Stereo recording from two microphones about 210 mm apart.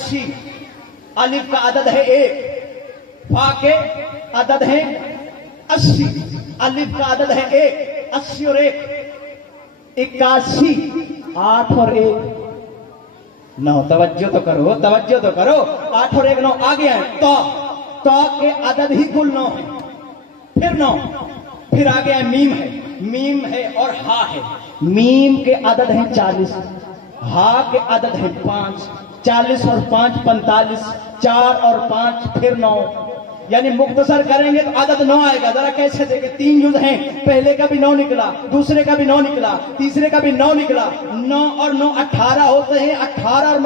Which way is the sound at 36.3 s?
35° left (ahead or behind).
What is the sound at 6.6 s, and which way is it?
A man's voice, 35° left (ahead or behind).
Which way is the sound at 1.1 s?
35° left (ahead or behind).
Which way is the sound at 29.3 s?
40° left (ahead or behind).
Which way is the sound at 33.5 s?
35° left (ahead or behind).